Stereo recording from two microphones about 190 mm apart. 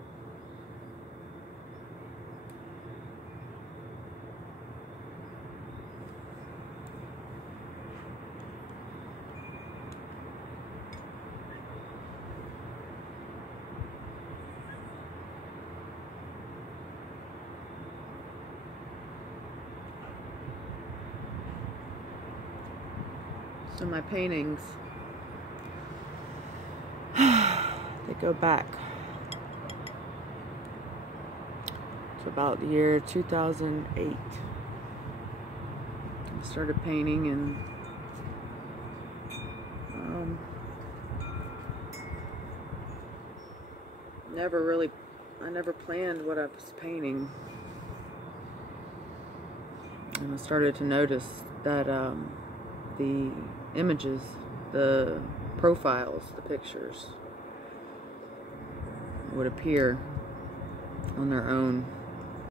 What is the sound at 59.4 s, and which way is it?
Speech, 25° right (ahead or behind).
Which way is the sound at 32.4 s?
35° right (ahead or behind).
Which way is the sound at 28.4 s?
35° right (ahead or behind).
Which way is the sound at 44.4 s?
25° right (ahead or behind).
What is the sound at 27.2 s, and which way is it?
Gasp, 35° right (ahead or behind).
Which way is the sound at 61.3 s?
30° right (ahead or behind).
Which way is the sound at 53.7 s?
30° right (ahead or behind).